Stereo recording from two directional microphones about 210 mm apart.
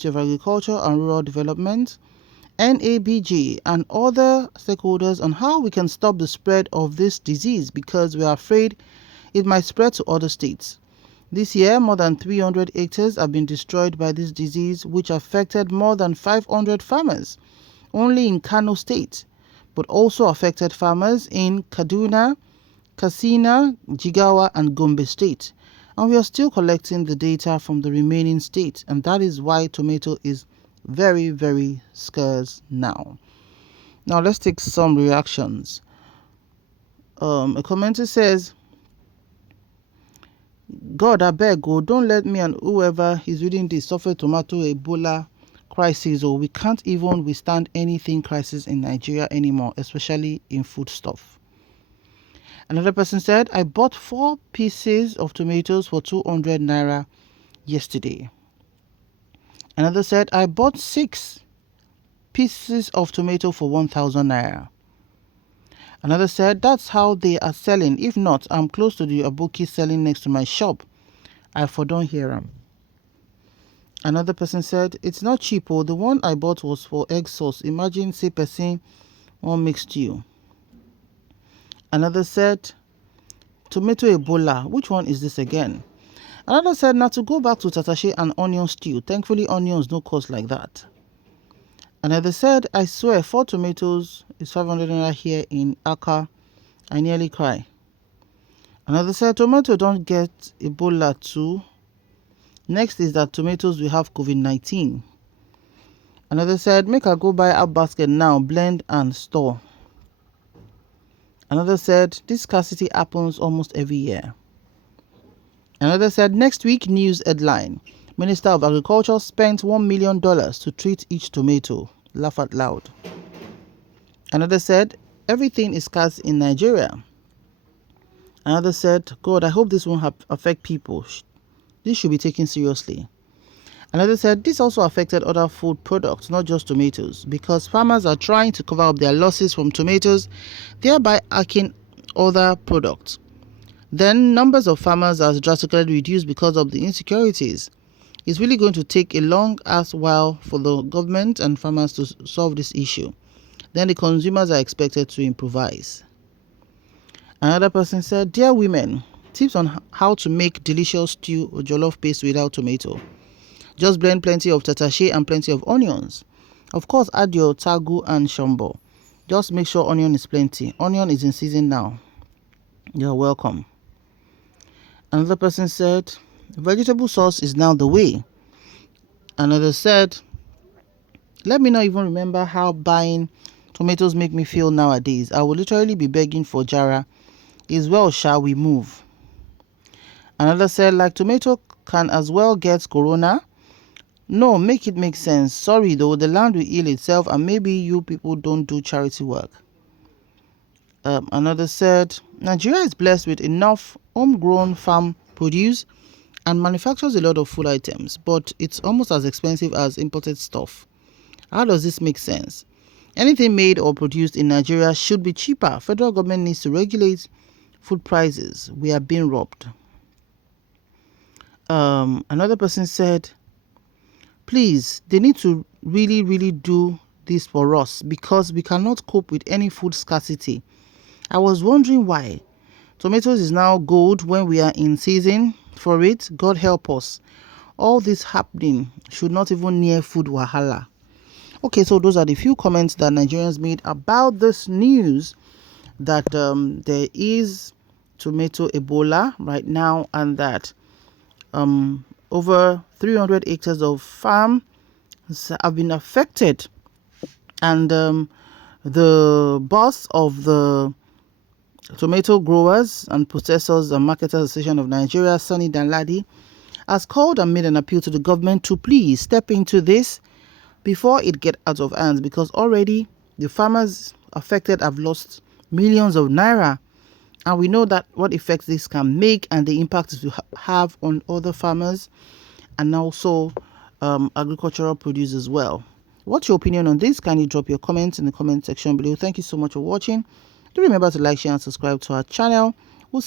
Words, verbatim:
of Agriculture and Rural Development, N A B G, and other stakeholders on how we can stop the spread of this disease because we are afraid it might spread to other states. This year, more than three hundred hectares have been destroyed by this disease, which affected more than five hundred farmers only in Kano State, but also affected farmers in Kaduna, Katsina, Jigawa, and Gombe State. And we are still collecting the data from the remaining states, and that is why tomato is very, very scarce now. Now, let's take some reactions. Um, a commenter says, God, I beg, oh, don't let me and whoever is reading this suffer tomato Ebola crisis, or we can't even withstand anything crisis in Nigeria anymore, especially in foodstuff. Another person said, I bought four pieces of tomatoes for two hundred naira yesterday. Another said, I bought six pieces of tomato for one thousand naira. Another said, that's how they are selling. If not, I'm close to the aboki selling next to my shop. I for don't hear them. Another person said, it's not cheap. Oh, the one I bought was for egg sauce. Imagine, say, person one mixed stew. Another said, tomato Ebola. Which one is this again? Another said, now to go back to tatashe and onion stew. Thankfully, onions no cost like that. Another said, I swear, four tomatoes is five hundred naira here in Aka. I nearly cry. Another said, tomato don't get Ebola too. Next is that tomatoes will have COVID nineteen. Another said, make her go buy a basket now, blend and store. Another said, this scarcity happens almost every year. Another said, next week news headline. Minister of Agriculture spent one million dollars to treat each tomato. Laugh out loud. Another said, everything is scarce in Nigeria. Another said, God, I hope this won't have affect people. This should be taken seriously. Another said, this also affected other food products, not just tomatoes, because farmers are trying to cover up their losses from tomatoes, thereby hacking other products. Then numbers of farmers are drastically reduced because of the insecurities. It's really going to take a long ass while for the government and farmers to solve this issue. Then the consumers are expected to improvise. Another person said, dear women, tips on how to make delicious stew or jollof paste without tomato. Just blend plenty of tatashe and plenty of onions. Of course, add your tagu and shombo. Just make sure onion is plenty. Onion is in season now. You're welcome. Another person said, vegetable sauce is now the way. Another said, let me not even remember how buying tomatoes make me feel nowadays. I will literally be begging for jara. Is well, shall we move? Another said, like tomato can as well get corona. No, make it make sense. Sorry though, the land will heal itself and maybe you people don't do charity work. Um, another said, Nigeria is blessed with enough homegrown farm produce and manufactures a lot of food items, but it's almost as expensive as imported stuff. How does this make sense? Anything made or produced in Nigeria should be cheaper. Federal government needs to regulate food prices. We are being robbed. Um, another person said, please, they need to really, really do this for us because we cannot cope with any food scarcity. I was wondering why. Tomatoes is now gold when we are in season for it. God help us. All this happening should not even near food wahala. Okay, so those are the few comments that Nigerians made about this news that um, there is tomato Ebola right now and that um, over three hundred hectares of farm have been affected, and um, the boss of the Tomato Growers and Processors and Marketers Association of Nigeria, Sani Danladi, has called and made an appeal to the government to please step into this before it gets out of hands, because already the farmers affected have lost millions of naira, and we know that what effects this can make and the impact it will ha- have on other farmers and also um, agricultural produce as well. What's your opinion on this? Can you drop your comments in the comment section below? Thank you so much for watching. Do remember to like, share and subscribe to our channel. We'll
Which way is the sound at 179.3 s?
40° right (ahead or behind).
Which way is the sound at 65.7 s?
30° right (ahead or behind).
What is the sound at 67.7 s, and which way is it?
Speech, 35° right (ahead or behind).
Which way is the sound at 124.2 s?
35° right (ahead or behind).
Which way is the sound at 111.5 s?
30° right (ahead or behind).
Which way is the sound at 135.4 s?
35° right (ahead or behind).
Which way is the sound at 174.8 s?
35° right (ahead or behind).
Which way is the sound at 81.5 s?
35° right (ahead or behind).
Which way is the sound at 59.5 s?
30° right (ahead or behind).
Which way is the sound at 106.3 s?
30° right (ahead or behind).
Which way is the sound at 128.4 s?
35° right (ahead or behind).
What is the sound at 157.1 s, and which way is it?
Speech, 35° right (ahead or behind).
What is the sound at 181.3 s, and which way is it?
Speech, 40° right (ahead or behind).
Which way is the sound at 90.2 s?
35° right (ahead or behind).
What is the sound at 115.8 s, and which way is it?
Speech, 30° right (ahead or behind).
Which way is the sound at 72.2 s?
45° right (ahead or behind).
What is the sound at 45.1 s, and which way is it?
Speech, 25° right (ahead or behind).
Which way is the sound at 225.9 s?
35° right (ahead or behind).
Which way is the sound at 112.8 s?
30° right (ahead or behind).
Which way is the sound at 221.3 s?
35° right (ahead or behind).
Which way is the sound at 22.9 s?
30° right (ahead or behind).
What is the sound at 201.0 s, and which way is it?
Speech, 40° right (ahead or behind).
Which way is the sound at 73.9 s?
30° right (ahead or behind).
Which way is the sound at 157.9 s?
35° right (ahead or behind).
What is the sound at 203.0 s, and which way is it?
Speech, 35° right (ahead or behind).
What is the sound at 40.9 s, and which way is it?
Speech, 30° right (ahead or behind).